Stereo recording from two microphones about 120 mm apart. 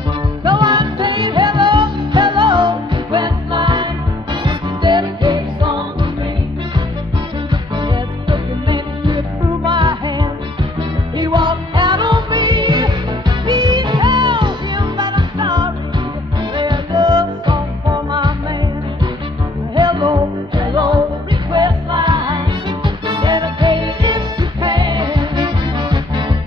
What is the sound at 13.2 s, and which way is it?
Music, 40° right (ahead or behind).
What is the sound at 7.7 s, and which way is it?
Music, 40° right (ahead or behind).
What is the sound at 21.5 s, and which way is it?
Music, 35° right (ahead or behind).